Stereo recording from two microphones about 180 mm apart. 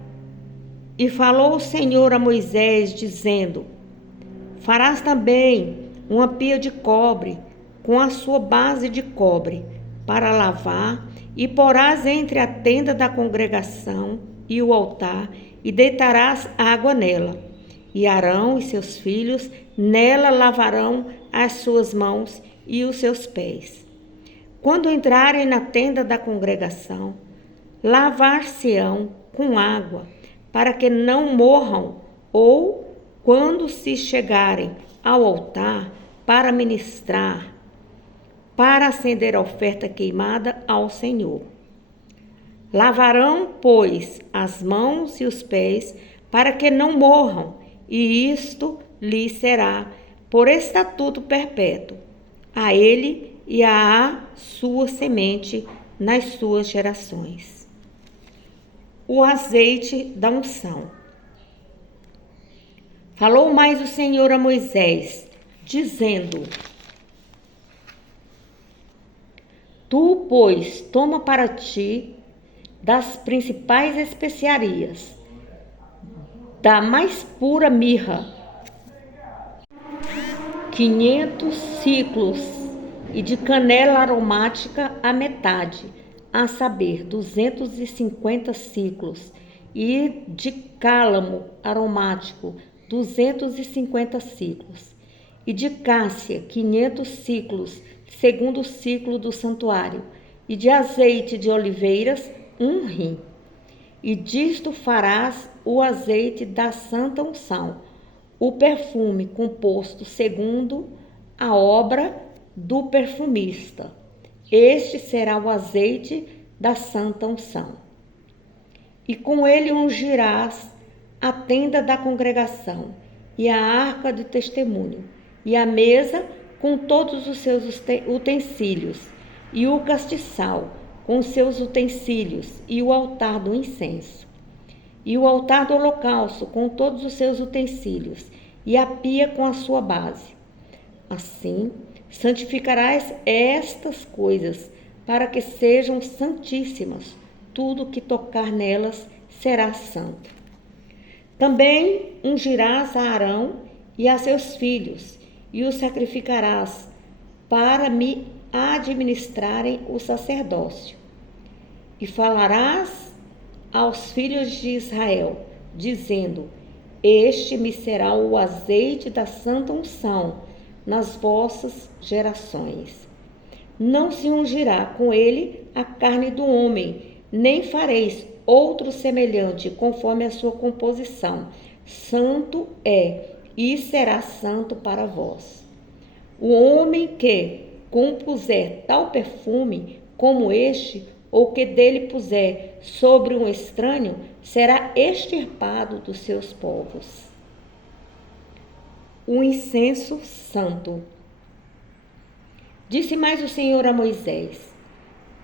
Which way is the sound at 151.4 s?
55° left (ahead or behind).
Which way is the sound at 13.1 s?
50° left (ahead or behind).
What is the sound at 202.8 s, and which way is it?
A woman's voice, 60° left (ahead or behind).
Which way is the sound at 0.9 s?
50° left (ahead or behind).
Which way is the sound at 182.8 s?
60° left (ahead or behind).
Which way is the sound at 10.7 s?
45° left (ahead or behind).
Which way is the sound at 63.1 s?
60° left (ahead or behind).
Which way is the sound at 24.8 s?
60° left (ahead or behind).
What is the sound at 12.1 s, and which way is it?
A woman's voice, 60° left (ahead or behind).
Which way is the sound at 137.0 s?
50° left (ahead or behind).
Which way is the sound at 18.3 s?
55° left (ahead or behind).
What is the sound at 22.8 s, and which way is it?
Speech, 55° left (ahead or behind).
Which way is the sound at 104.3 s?
45° left (ahead or behind).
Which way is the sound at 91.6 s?
45° left (ahead or behind).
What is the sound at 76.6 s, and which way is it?
A woman's voice, 45° left (ahead or behind).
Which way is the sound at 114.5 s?
50° left (ahead or behind).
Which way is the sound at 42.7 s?
55° left (ahead or behind).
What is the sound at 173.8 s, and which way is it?
A woman's voice, 60° left (ahead or behind).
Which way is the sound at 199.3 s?
60° left (ahead or behind).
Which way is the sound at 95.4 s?
45° left (ahead or behind).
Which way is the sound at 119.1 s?
50° left (ahead or behind).